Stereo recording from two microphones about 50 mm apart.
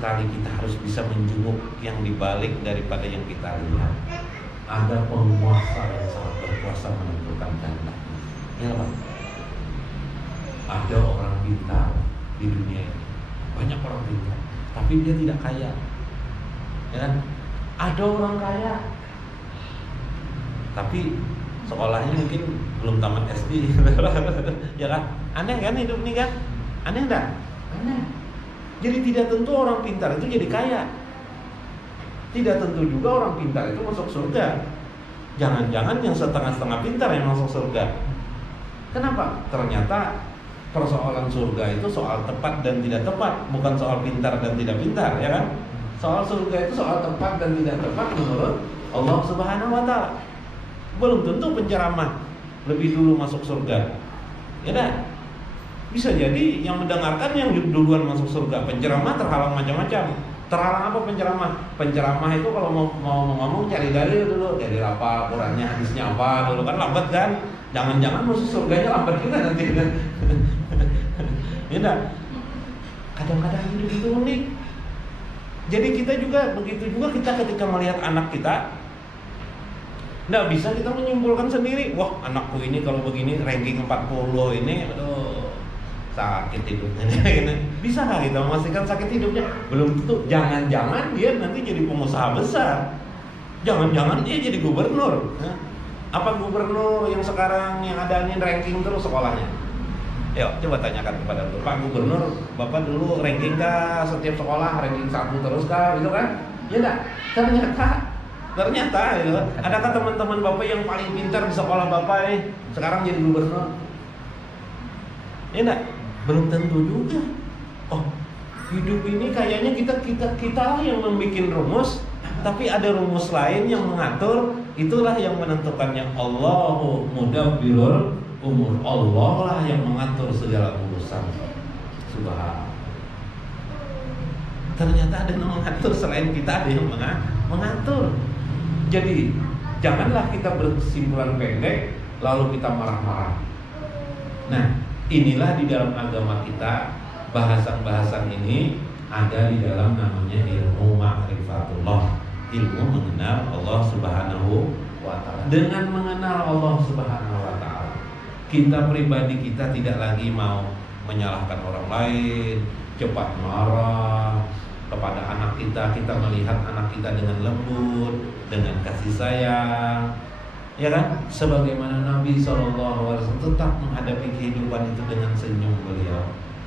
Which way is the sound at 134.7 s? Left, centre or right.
Centre.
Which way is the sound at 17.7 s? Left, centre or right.
Centre.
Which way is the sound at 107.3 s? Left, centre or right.
Centre.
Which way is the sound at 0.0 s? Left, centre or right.
Centre.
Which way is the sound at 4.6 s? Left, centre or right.
Centre.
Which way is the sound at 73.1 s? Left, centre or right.
Centre.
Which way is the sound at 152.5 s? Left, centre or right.
Centre.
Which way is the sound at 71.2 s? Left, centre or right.
Centre.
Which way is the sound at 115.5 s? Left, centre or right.
Centre.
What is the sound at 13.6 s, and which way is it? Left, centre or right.
A man's voice, centre.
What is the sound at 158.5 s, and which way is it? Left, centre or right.
A man's voice, centre.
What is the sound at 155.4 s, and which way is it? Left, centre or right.
A man's voice, centre.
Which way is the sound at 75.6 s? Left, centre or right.
Centre.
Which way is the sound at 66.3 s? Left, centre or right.
Centre.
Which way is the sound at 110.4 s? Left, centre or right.
Centre.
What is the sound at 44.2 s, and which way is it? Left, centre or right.
A man's voice, centre.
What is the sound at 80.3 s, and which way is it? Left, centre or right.
A man's voice, centre.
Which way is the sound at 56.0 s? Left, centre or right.
Centre.